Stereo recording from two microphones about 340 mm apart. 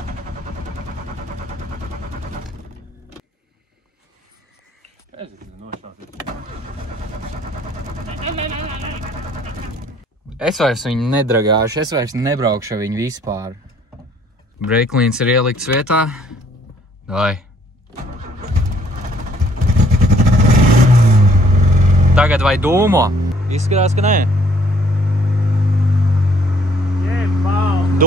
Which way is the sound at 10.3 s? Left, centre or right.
Centre.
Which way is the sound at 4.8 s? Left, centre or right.
Centre.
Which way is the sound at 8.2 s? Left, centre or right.
Centre.